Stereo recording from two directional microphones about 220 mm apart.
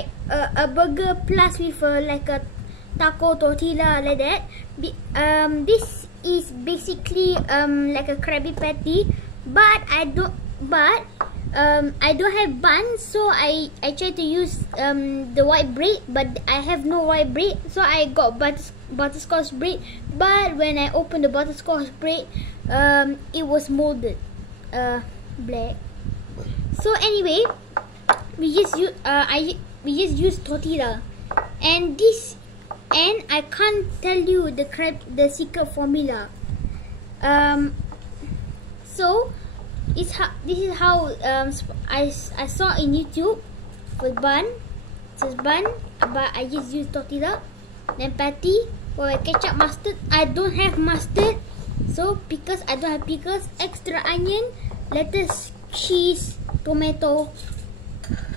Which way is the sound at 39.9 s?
50° left (ahead or behind).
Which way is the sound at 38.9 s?
55° left (ahead or behind).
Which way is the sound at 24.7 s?
45° left (ahead or behind).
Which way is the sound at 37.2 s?
55° left (ahead or behind).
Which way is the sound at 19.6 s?
50° left (ahead or behind).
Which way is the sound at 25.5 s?
45° left (ahead or behind).